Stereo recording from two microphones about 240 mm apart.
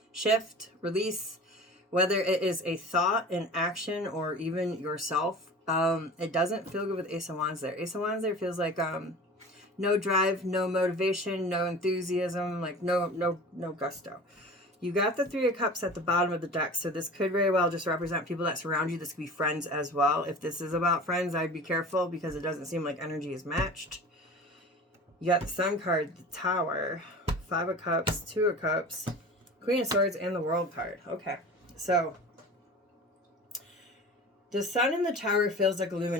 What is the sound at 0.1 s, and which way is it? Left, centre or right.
Speech, centre.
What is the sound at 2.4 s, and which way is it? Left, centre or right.
Speech, centre.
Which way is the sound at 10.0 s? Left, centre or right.
Centre.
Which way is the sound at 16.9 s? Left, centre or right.
Right.